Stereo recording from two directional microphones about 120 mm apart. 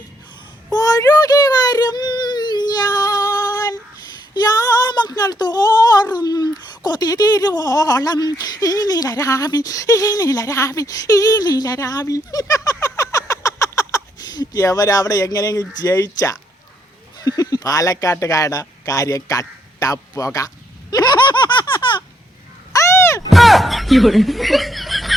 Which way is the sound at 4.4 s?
30° left (ahead or behind).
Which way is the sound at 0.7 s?
30° left (ahead or behind).